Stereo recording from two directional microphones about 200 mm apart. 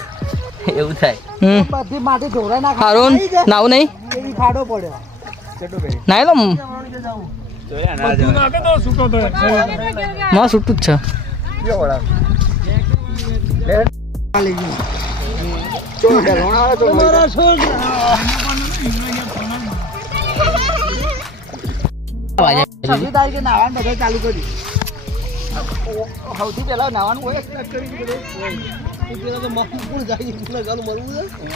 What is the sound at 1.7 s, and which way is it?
Speech, 15° right (ahead or behind).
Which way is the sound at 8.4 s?
45° left (ahead or behind).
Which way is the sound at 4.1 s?
10° right (ahead or behind).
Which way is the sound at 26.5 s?
20° right (ahead or behind).